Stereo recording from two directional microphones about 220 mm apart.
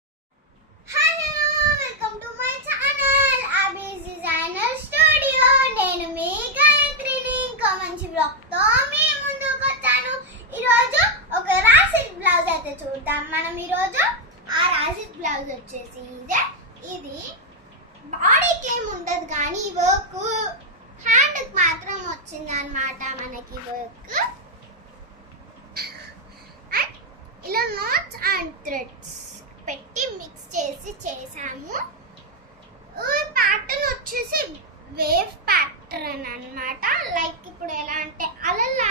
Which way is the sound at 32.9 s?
45° right (ahead or behind).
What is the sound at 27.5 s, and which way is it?
A child's voice, 45° right (ahead or behind).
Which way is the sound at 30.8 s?
35° right (ahead or behind).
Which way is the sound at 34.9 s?
45° right (ahead or behind).